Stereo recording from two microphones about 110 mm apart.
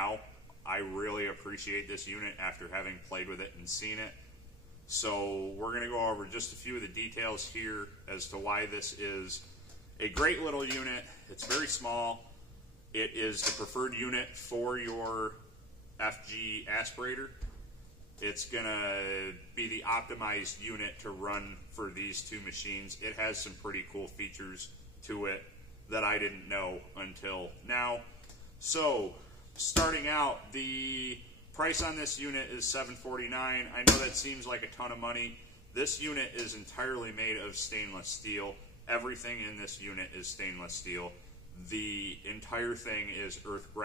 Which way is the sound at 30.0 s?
30° left (ahead or behind).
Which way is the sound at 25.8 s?
25° left (ahead or behind).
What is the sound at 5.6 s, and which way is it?
Speech, 25° left (ahead or behind).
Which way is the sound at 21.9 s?
25° left (ahead or behind).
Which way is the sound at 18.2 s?
25° left (ahead or behind).